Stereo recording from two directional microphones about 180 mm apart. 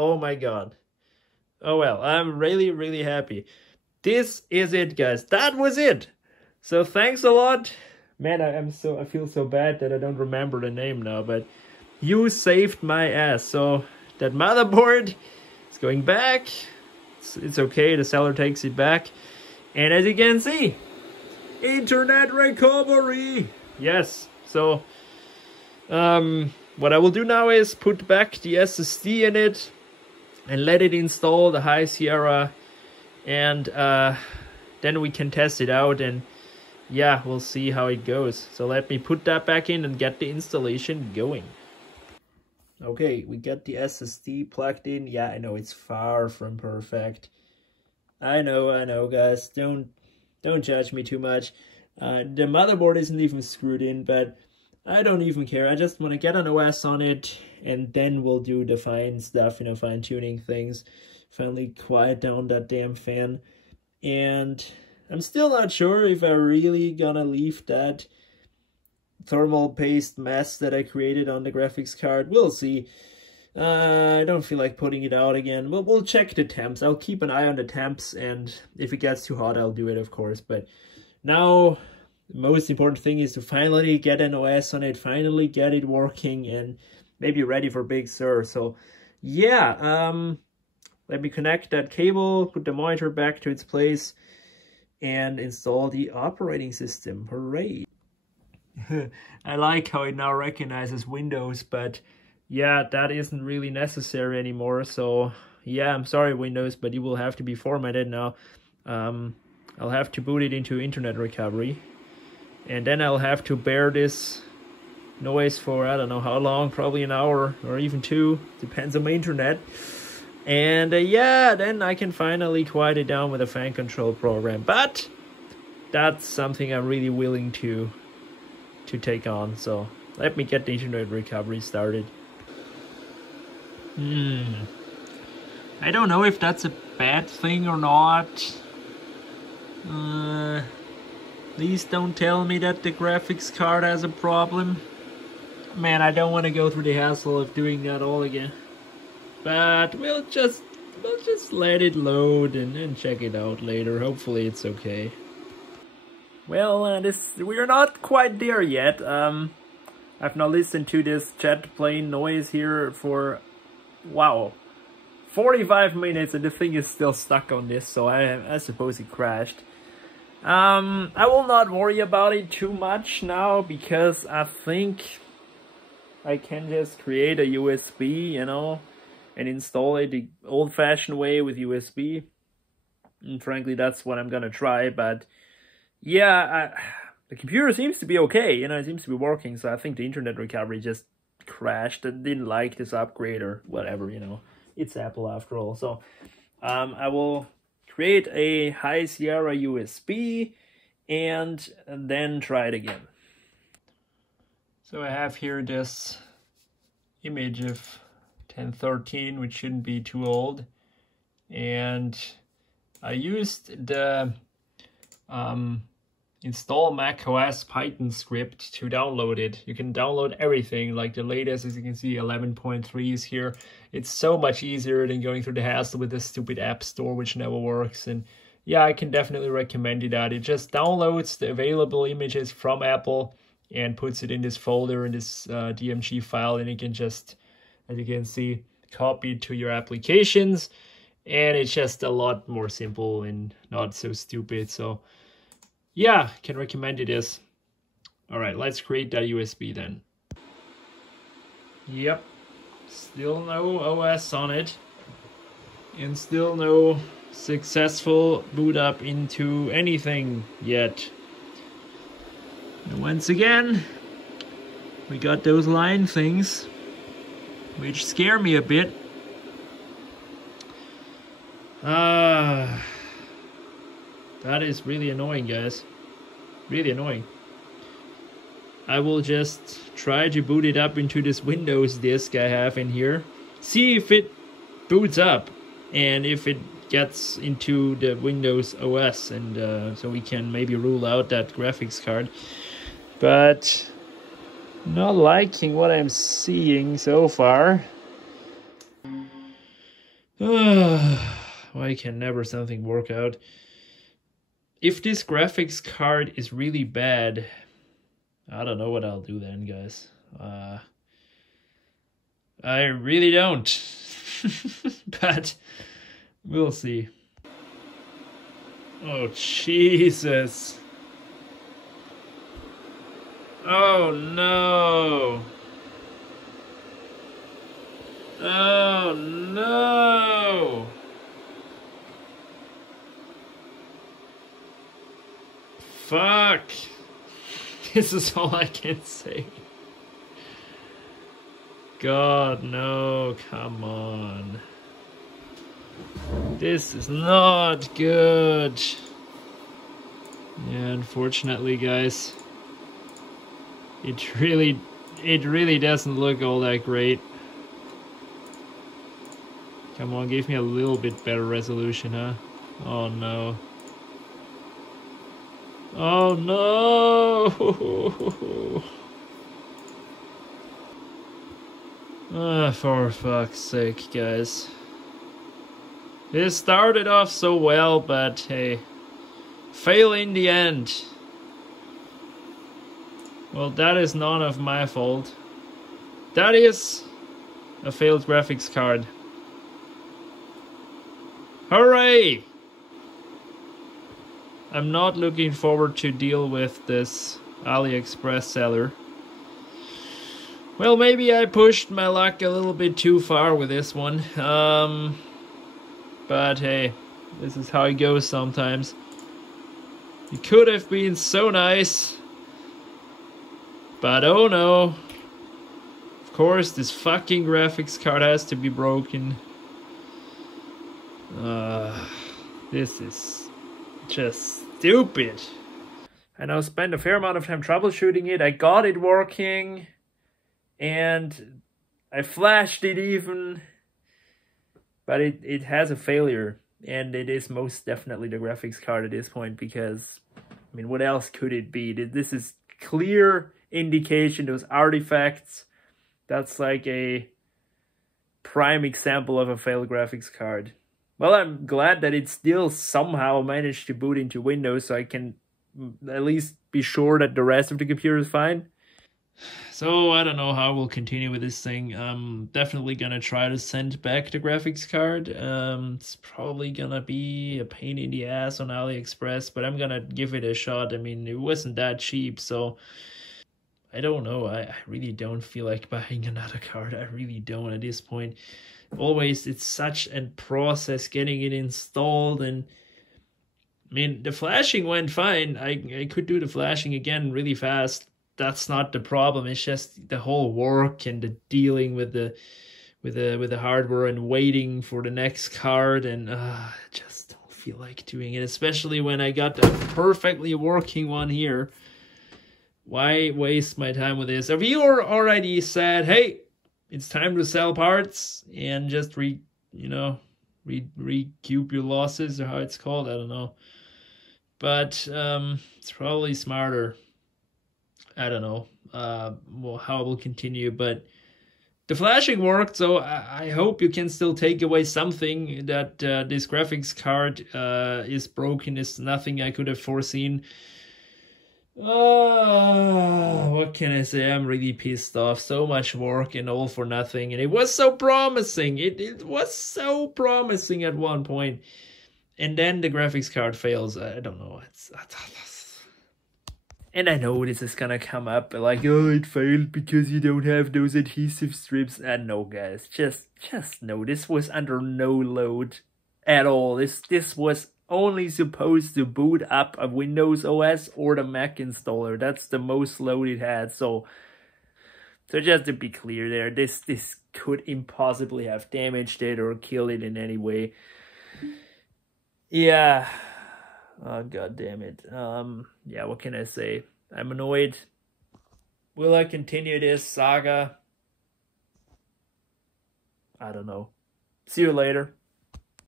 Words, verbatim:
Oh my god. Oh well, I'm really, really happy. This is it, guys. That was it. So thanks a lot. Man, I am so I feel so bad that I don't remember the name now, but you saved my ass. So that motherboard is going back. It's, it's okay, the seller takes it back. And as you can see, internet recovery. Yes. So um what I will do now is put back the S S D in it and let it install the High Sierra, and uh, then we can test it out, and yeah, we'll see how it goes. So let me put that back in and get the installation going. Okay, we got the S S D plugged in. Yeah, I know it's far from perfect. I know, I know, guys. Don't don't judge me too much. Uh, the motherboard isn't even screwed in, but I don't even care. I just want to get an O S on it, and then we'll do the fine stuff, you know, fine tuning things. Finally quiet down that damn fan. And I'm still not sure if I'm really gonna leave that thermal paste mess that I created on the graphics card. We'll see. Uh, I don't feel like putting it out again. We'll, we'll check the temps. I'll keep an eye on the temps, and if it gets too hot, I'll do it, of course. But now, the most important thing is to finally get an O S on it, finally get it working, and maybe ready for Big Sur. So yeah, um, let me connect that cable, put the monitor back to its place, and install the operating system. Hooray! I like how it now recognizes Windows, but yeah, that isn't really necessary anymore. So yeah, I'm sorry Windows, but it will have to be formatted now. Um, I'll have to boot it into internet recovery. And then I'll have to bear this noise for, I don't know how long, probably an hour or even two. Depends on my internet. And uh, yeah, then I can finally quiet it down with a fan control program. But that's something I'm really willing to, to take on. So let me get the internet recovery started. Hmm. I don't know if that's a bad thing or not. Uh... Please don't tell me that the graphics card has a problem. Man, I don't want to go through the hassle of doing that all again. But we'll just we'll just let it load and then check it out later. Hopefully it's okay. Well, uh, this we're not quite there yet. Um, I've now listened to this jet plane noise here for wow, forty-five minutes, and the thing is still stuck on this. So I I suppose it crashed. Um, I will not worry about it too much now, because I think I can just create a U S B, you know, and install it the old-fashioned way with U S B. And frankly, that's what I'm gonna try. But yeah, I, the computer seems to be okay, you know, it seems to be working. So I think the internet recovery just crashed and didn't like this upgrade or whatever, you know. It's Apple after all. So um, I will create a High Sierra U S B and, and then try it again. So I have here this image of ten thirteen, which shouldn't be too old, and I used the um, install macOS Python script to download it. You can download everything, like the latest, as you can see, eleven point three is here. It's so much easier than going through the hassle with this stupid app store, which never works. And yeah, I can definitely recommend you that. It just downloads the available images from Apple and puts it in this folder, in this uh, D M G file, and you can just, as you can see, copy it to your applications. And it's just a lot more simple and not so stupid. So yeah, can recommend it. This. All right, let's create that U S B then. Yep, still no O S on it, and still no successful boot up into anything yet. And once again, we got those line things, which scare me a bit. Ah, uh, that is really annoying, guys. Really annoying. I will just try to boot it up into this Windows disk I have in here. See if it boots up and if it gets into the Windows O S, and uh, so we can maybe rule out that graphics card. But not liking what I'm seeing so far. Why can never something work out? If this graphics card is really bad, I don't know what I'll do then, guys. Uh, I really don't. But we'll see. Oh, Jesus. Oh, no. Oh, no. Fuck. This is all I can say. God, no, come on. This is not good. Yeah, unfortunately, guys. It really, it really doesn't look all that great. Come on, give me a little bit better resolution, huh? Oh no. Oh no! Ah, for fuck's sake, guys. It started off so well, but hey, fail in the end. Well, that is none of my fault. That is a failed graphics card. Hooray! I'm not looking forward to deal with this AliExpress seller. Well, maybe I pushed my luck a little bit too far with this one. Um, but hey, this is how it goes sometimes. It could have been so nice. But oh no. Of course, this fucking graphics card has to be broken. Uh, this is just stupid. I now spent a fair amount of time troubleshooting it. I got it working. And I flashed it even. But it, it has a failure. And it is most definitely the graphics card at this point. Because, I mean, what else could it be? This is clear indication, those artifacts. That's like a prime example of a failed graphics card. Well, I'm glad that it still somehow managed to boot into Windows, so I can at least be sure that the rest of the computer is fine. So I don't know how we'll continue with this thing. I'm definitely gonna try to send back the graphics card. Um, it's probably gonna be a pain in the ass on AliExpress, but I'm gonna give it a shot. I mean, it wasn't that cheap, so I don't know. I, I really don't feel like buying another card. I really don't at this point. Always, it's such a process getting it installed, and I mean, the flashing went fine. I, I could do the flashing again really fast. That's not the problem. It's just the whole work and the dealing with the with the with the hardware and waiting for the next card, and uh, I just don't feel like doing it, especially when I got the perfectly working one here. Why waste my time with this? If you already said, hey, it's time to sell parts and just re, you know, re recoup your losses, or how it's called, I don't know. But um, it's probably smarter. I don't know uh, well, how it will continue, but the flashing worked, so I, I hope you can still take away something, that uh, this graphics card uh, is broken is nothing I could have foreseen. Oh, what can I say? I'm really pissed off. So much work and all for nothing. And it was so promising. It, it was so promising at one point. And then the graphics card fails. I don't know. It's, and I know this is gonna come up like, oh, it failed because you don't have those adhesive strips. And no, guys, just just know this was under no load at all. This this was only supposed to boot up a Windows O S or the Mac installer. That's the most load it had. So, so just to be clear there, this this could impossibly have damaged it or killed it in any way. Yeah. Oh, god damn it. Um, yeah, what can I say? I'm annoyed. Will I continue this saga? I don't know. See you later.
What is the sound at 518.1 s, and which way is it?
Speech, 5° left (ahead or behind).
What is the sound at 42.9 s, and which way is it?
Speech, 25° left (ahead or behind).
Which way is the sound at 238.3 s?
10° left (ahead or behind).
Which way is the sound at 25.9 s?
Centre (ahead or behind).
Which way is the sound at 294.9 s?
Centre (ahead or behind).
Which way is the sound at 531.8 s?
20° left (ahead or behind).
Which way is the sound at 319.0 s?
5° left (ahead or behind).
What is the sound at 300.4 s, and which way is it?
Speech, 5° left (ahead or behind).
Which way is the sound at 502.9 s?
10° left (ahead or behind).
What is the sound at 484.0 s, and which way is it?
Speech, centre (ahead or behind).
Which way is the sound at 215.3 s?
5° left (ahead or behind).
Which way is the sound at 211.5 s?
5° left (ahead or behind).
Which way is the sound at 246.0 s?
Centre (ahead or behind).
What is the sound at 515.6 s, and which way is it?
Speech, 5° left (ahead or behind).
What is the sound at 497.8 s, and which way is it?
Speech, 5° left (ahead or behind).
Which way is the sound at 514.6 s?
5° left (ahead or behind).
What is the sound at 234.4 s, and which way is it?
Speech, 5° left (ahead or behind).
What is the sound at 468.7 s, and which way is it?
Speech, 5° left (ahead or behind).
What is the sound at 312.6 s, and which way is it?
Speech, 5° left (ahead or behind).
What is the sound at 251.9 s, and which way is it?
Speech, 15° left (ahead or behind).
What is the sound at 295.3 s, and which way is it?
Speech, 20° right (ahead or behind).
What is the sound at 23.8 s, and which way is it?
Speech, 5° left (ahead or behind).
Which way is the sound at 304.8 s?
5° left (ahead or behind).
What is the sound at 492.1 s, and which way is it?
Speech, 5° left (ahead or behind).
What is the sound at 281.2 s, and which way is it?
Speech, 5° left (ahead or behind).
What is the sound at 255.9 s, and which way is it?
Speech, 5° left (ahead or behind).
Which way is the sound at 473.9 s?
5° left (ahead or behind).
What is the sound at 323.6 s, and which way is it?
Speech, 5° left (ahead or behind).